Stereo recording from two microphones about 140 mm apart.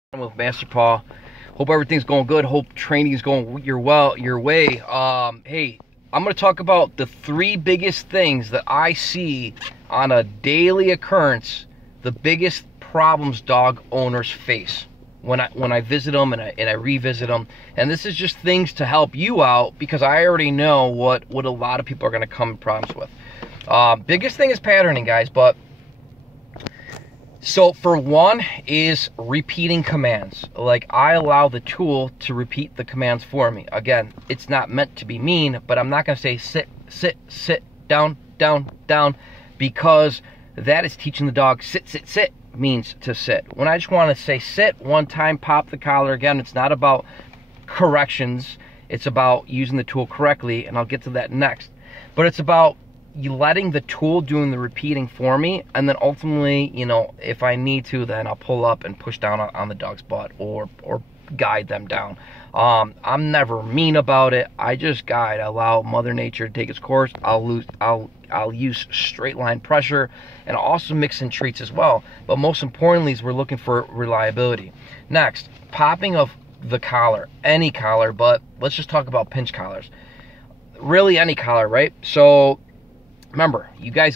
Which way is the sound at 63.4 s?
10° left (ahead or behind).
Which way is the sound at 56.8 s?
10° right (ahead or behind).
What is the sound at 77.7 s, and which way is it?
Speech, 10° left (ahead or behind).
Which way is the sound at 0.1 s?
Centre (ahead or behind).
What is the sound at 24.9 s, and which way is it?
Speech, 5° left (ahead or behind).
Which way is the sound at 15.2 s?
15° left (ahead or behind).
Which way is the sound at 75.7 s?
5° left (ahead or behind).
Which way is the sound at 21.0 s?
15° left (ahead or behind).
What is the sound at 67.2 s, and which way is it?
Speech, 25° left (ahead or behind).